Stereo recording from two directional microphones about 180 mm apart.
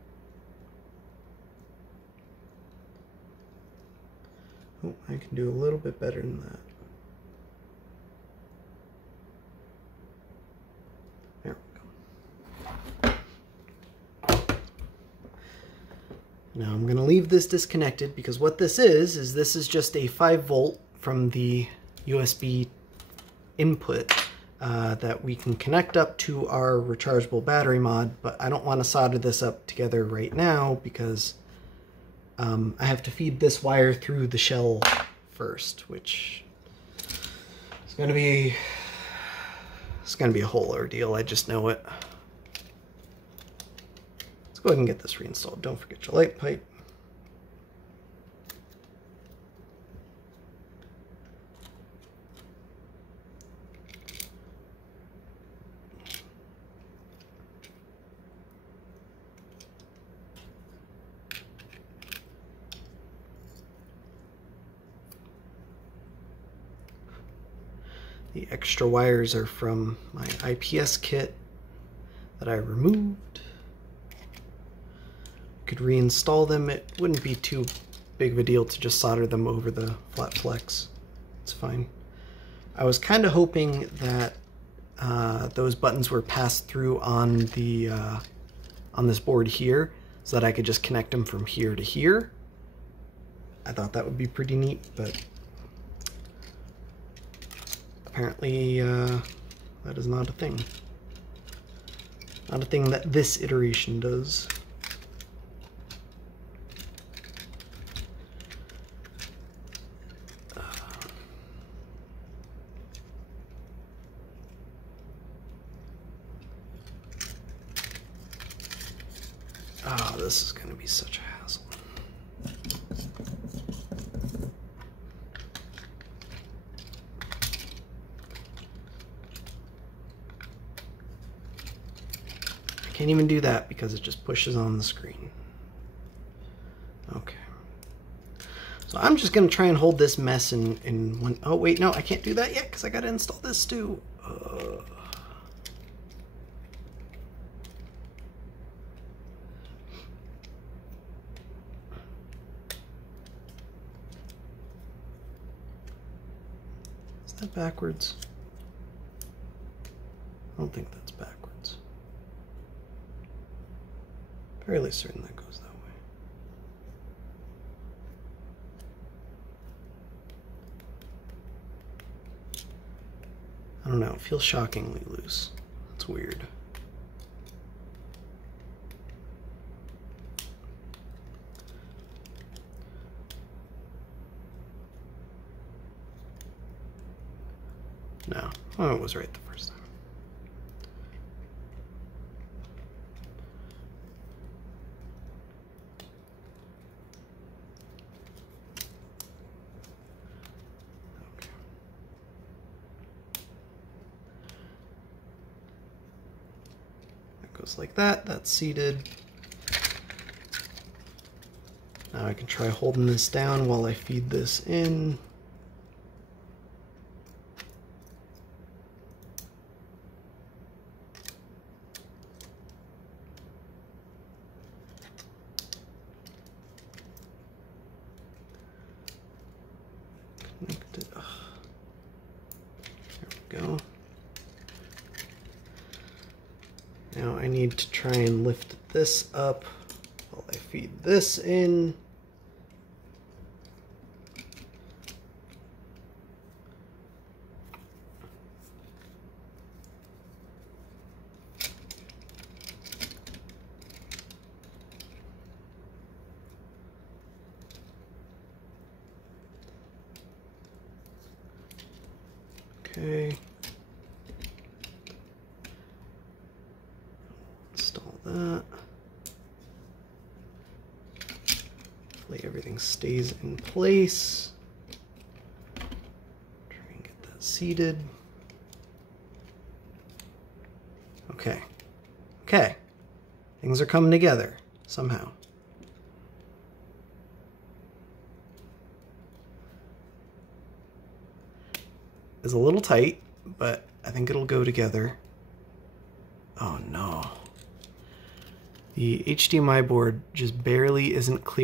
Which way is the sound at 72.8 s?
5° right (ahead or behind).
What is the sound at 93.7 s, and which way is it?
Speech, 10° right (ahead or behind).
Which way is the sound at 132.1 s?
5° right (ahead or behind).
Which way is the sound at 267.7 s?
10° right (ahead or behind).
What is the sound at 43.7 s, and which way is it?
Speech, centre (ahead or behind).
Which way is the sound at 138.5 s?
10° right (ahead or behind).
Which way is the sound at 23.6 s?
5° right (ahead or behind).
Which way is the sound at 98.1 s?
20° right (ahead or behind).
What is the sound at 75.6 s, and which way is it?
Speech, 10° right (ahead or behind).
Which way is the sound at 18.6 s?
10° right (ahead or behind).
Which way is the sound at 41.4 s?
5° right (ahead or behind).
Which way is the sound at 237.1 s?
5° right (ahead or behind).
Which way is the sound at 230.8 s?
10° right (ahead or behind).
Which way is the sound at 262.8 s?
5° right (ahead or behind).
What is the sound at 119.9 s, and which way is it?
Speech, 5° right (ahead or behind).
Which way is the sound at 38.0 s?
15° right (ahead or behind).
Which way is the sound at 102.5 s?
5° right (ahead or behind).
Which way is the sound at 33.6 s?
10° right (ahead or behind).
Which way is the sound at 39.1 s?
5° right (ahead or behind).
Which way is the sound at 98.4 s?
5° right (ahead or behind).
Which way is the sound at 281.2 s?
15° right (ahead or behind).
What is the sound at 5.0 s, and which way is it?
Speech, 15° right (ahead or behind).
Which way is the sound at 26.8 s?
25° right (ahead or behind).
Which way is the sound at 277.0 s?
10° right (ahead or behind).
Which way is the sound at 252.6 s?
5° right (ahead or behind).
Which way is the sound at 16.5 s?
10° right (ahead or behind).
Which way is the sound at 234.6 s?
5° right (ahead or behind).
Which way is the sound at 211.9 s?
10° right (ahead or behind).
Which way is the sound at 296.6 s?
30° right (ahead or behind).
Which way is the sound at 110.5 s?
10° right (ahead or behind).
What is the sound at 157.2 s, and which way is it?
Speech, 5° right (ahead or behind).